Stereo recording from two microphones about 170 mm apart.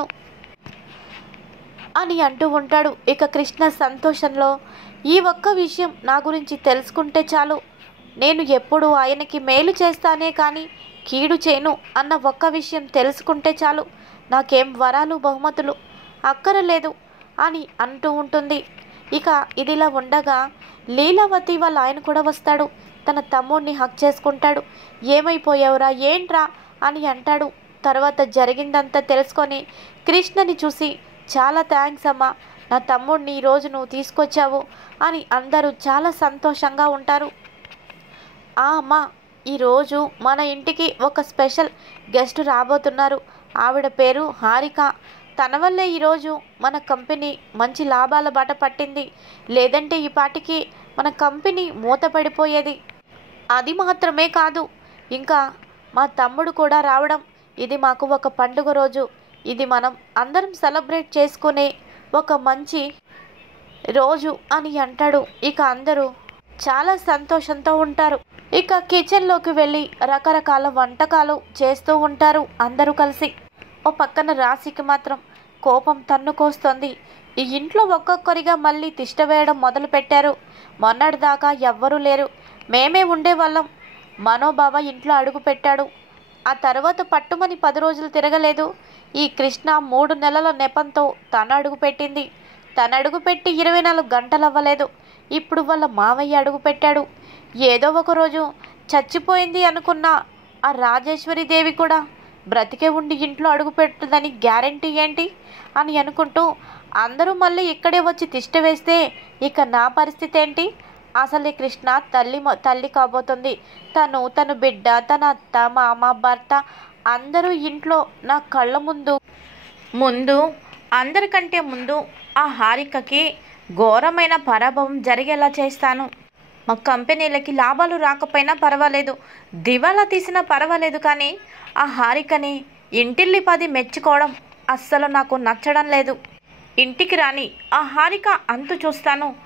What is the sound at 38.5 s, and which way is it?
A woman's voice, 30° right (ahead or behind).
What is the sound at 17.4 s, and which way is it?
A woman's voice, 30° right (ahead or behind).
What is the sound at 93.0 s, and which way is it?
A woman's voice, 25° right (ahead or behind).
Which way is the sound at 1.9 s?
30° right (ahead or behind).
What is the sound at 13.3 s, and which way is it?
A woman's voice, 25° right (ahead or behind).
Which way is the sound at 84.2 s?
25° right (ahead or behind).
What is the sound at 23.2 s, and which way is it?
A woman's voice, 30° right (ahead or behind).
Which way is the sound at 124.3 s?
15° right (ahead or behind).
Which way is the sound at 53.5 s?
20° right (ahead or behind).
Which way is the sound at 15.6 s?
25° right (ahead or behind).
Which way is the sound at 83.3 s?
Centre (ahead or behind).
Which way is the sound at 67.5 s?
30° right (ahead or behind).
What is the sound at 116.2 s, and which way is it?
A woman's voice, 25° right (ahead or behind).